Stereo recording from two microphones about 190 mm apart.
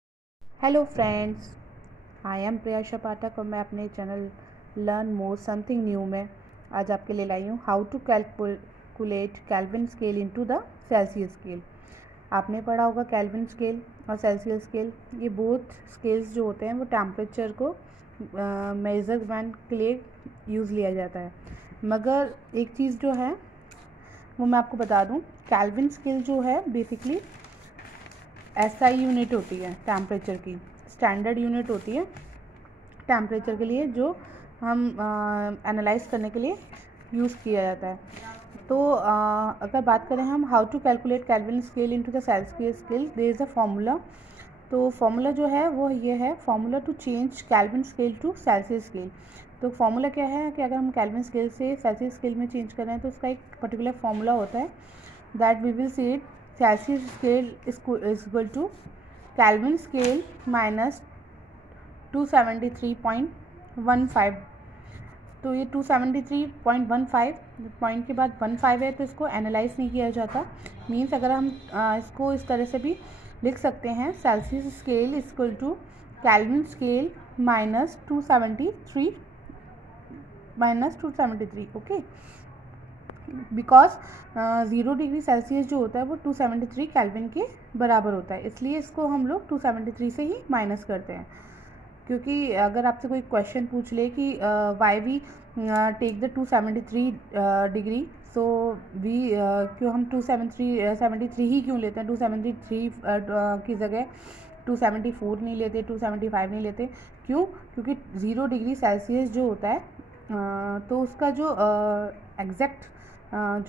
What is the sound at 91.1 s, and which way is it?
A woman's voice, 15° right (ahead or behind).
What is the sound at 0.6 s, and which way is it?
A woman's voice, 20° right (ahead or behind).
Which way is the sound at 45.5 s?
10° right (ahead or behind).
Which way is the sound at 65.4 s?
10° right (ahead or behind).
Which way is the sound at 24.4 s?
15° right (ahead or behind).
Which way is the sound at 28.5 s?
10° right (ahead or behind).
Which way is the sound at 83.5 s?
15° right (ahead or behind).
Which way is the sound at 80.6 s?
15° right (ahead or behind).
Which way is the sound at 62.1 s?
5° right (ahead or behind).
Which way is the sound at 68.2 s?
10° right (ahead or behind).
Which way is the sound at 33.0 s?
10° right (ahead or behind).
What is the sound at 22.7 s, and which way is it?
A woman's voice, 10° right (ahead or behind).